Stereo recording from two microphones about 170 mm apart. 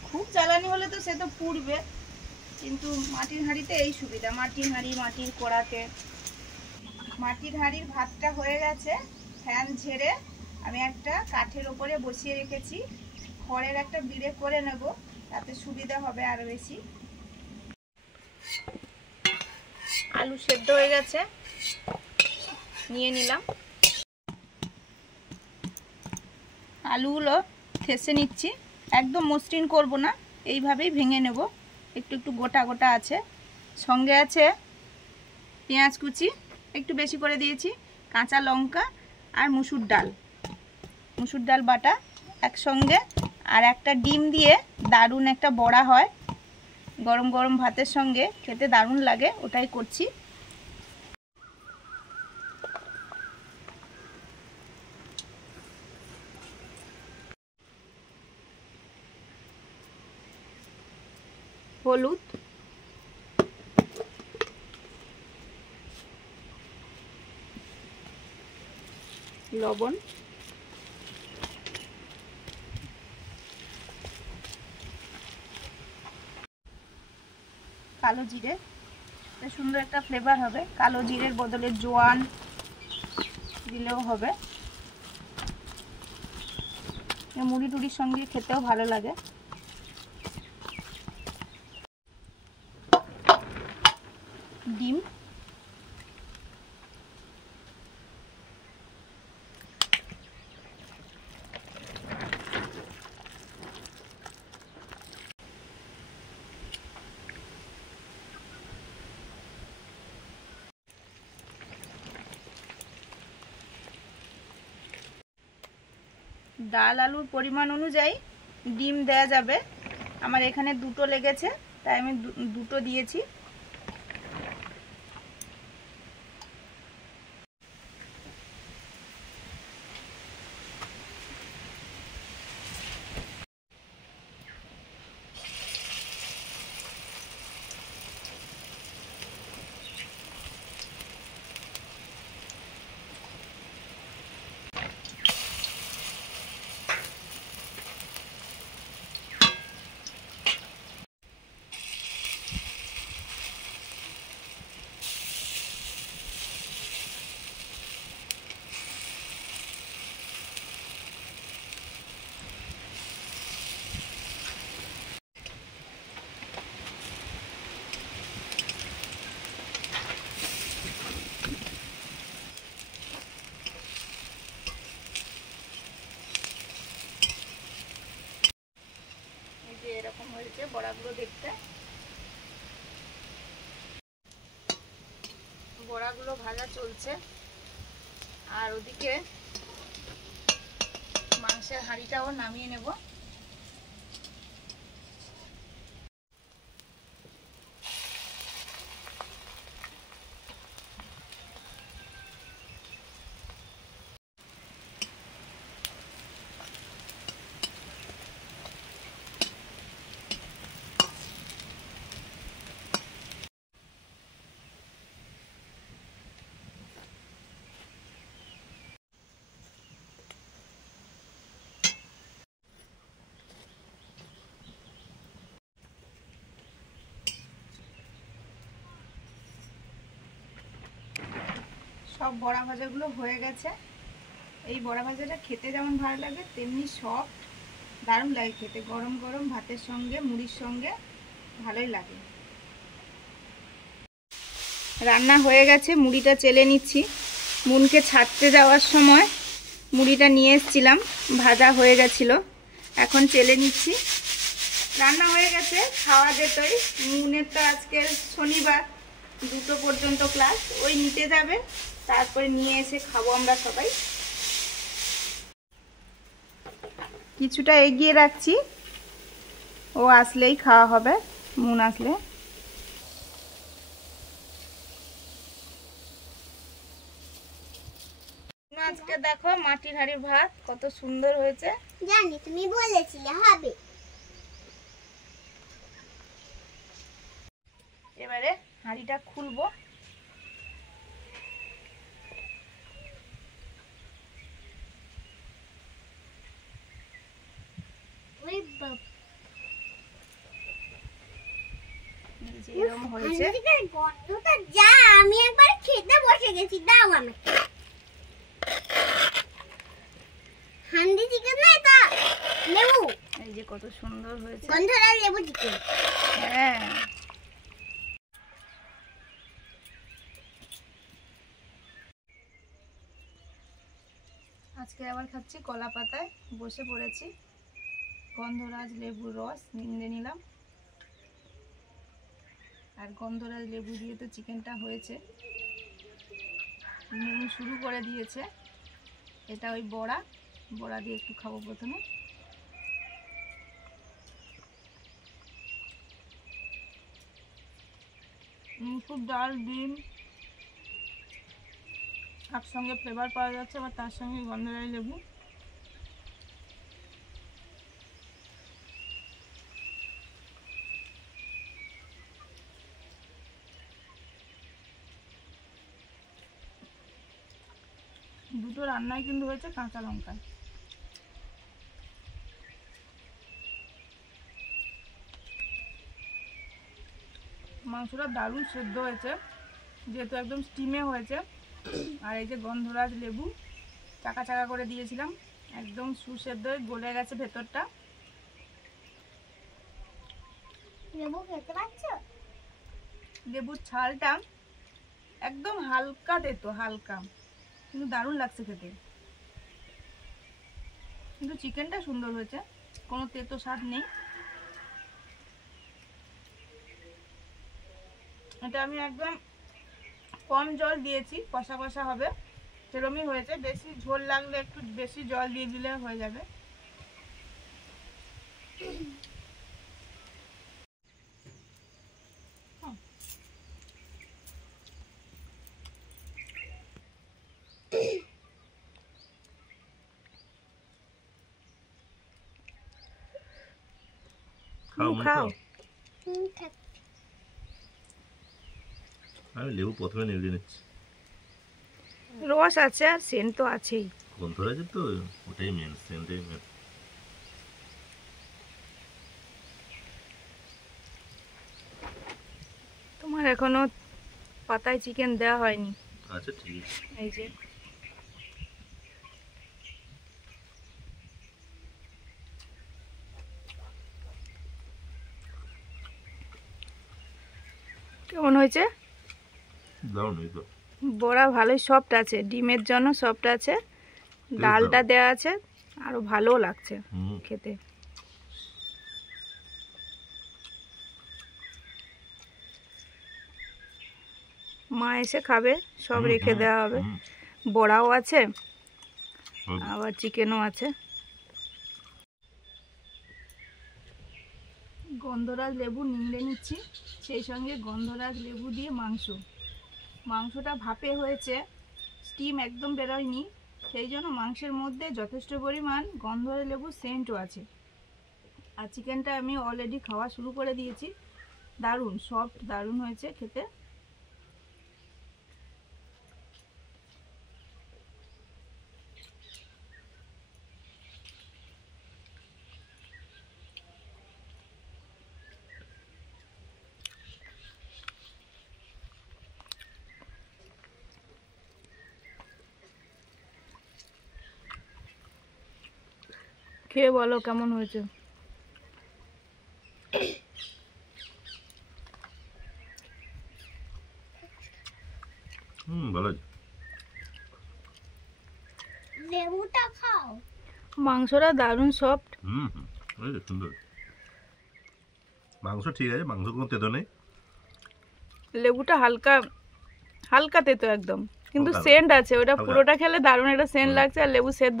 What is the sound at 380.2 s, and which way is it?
Speech, 5° right (ahead or behind).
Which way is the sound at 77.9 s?
20° left (ahead or behind).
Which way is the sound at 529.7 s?
10° left (ahead or behind).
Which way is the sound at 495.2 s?
25° left (ahead or behind).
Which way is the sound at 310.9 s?
70° left (ahead or behind).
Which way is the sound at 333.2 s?
10° right (ahead or behind).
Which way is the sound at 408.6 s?
10° right (ahead or behind).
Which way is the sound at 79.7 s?
10° left (ahead or behind).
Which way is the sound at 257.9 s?
65° left (ahead or behind).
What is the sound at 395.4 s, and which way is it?
Speech, 5° right (ahead or behind).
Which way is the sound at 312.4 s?
10° left (ahead or behind).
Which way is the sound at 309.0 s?
25° left (ahead or behind).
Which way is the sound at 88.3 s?
15° left (ahead or behind).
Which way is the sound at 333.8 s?
15° left (ahead or behind).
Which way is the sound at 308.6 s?
10° left (ahead or behind).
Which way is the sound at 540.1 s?
45° left (ahead or behind).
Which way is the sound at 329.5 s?
10° right (ahead or behind).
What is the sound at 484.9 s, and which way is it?
Speech, 15° right (ahead or behind).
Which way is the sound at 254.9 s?
70° left (ahead or behind).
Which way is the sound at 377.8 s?
10° right (ahead or behind).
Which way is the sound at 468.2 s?
10° right (ahead or behind).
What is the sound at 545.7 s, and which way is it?
Speech, 10° left (ahead or behind).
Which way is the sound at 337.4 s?
30° left (ahead or behind).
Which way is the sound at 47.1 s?
10° left (ahead or behind).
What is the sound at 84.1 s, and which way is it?
Speech, 10° left (ahead or behind).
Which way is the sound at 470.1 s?
5° right (ahead or behind).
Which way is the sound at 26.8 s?
10° left (ahead or behind).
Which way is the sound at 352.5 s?
10° right (ahead or behind).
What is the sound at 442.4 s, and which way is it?
Speech, 10° right (ahead or behind).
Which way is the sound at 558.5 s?
5° left (ahead or behind).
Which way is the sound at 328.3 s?
10° right (ahead or behind).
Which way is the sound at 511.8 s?
20° left (ahead or behind).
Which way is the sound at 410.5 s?
15° right (ahead or behind).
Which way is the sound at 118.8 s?
20° left (ahead or behind).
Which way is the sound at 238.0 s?
30° left (ahead or behind).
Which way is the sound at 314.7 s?
75° left (ahead or behind).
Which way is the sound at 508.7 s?
15° left (ahead or behind).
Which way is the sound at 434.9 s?
10° right (ahead or behind).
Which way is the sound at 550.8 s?
10° left (ahead or behind).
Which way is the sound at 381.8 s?
15° left (ahead or behind).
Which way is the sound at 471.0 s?
10° right (ahead or behind).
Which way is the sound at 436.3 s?
60° right (ahead or behind).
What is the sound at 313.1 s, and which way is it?
Speech, 10° left (ahead or behind).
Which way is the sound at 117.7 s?
20° left (ahead or behind).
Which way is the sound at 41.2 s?
10° left (ahead or behind).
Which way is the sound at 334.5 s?
5° right (ahead or behind).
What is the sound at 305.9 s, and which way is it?
Speech, 65° left (ahead or behind).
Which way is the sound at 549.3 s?
65° left (ahead or behind).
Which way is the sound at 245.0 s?
55° left (ahead or behind).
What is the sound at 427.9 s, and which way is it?
Throat clearing, 60° right (ahead or behind).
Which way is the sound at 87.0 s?
5° left (ahead or behind).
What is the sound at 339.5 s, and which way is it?
Speech, 5° right (ahead or behind).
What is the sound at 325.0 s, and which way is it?
Speech, 10° right (ahead or behind).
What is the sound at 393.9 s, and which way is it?
Speech, 10° right (ahead or behind).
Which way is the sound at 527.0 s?
5° left (ahead or behind).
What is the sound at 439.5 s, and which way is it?
Speech, 5° right (ahead or behind).